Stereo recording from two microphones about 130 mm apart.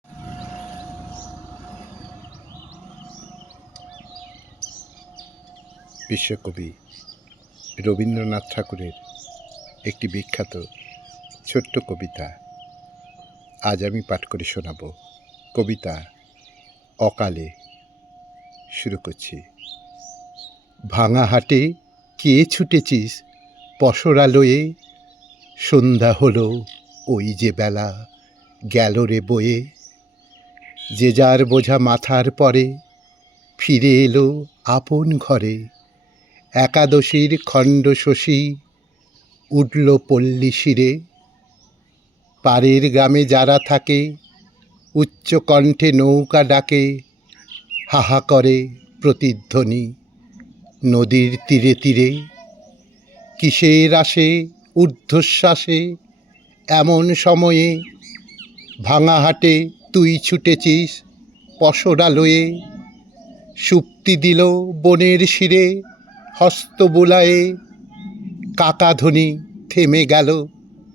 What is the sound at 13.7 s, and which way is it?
Speech, 85° right.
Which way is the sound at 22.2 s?
25° right (ahead or behind).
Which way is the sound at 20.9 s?
90° right.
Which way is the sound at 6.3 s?
70° right (ahead or behind).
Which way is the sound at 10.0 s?
85° right.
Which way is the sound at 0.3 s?
Centre (ahead or behind).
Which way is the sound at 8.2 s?
90° right.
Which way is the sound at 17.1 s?
80° right.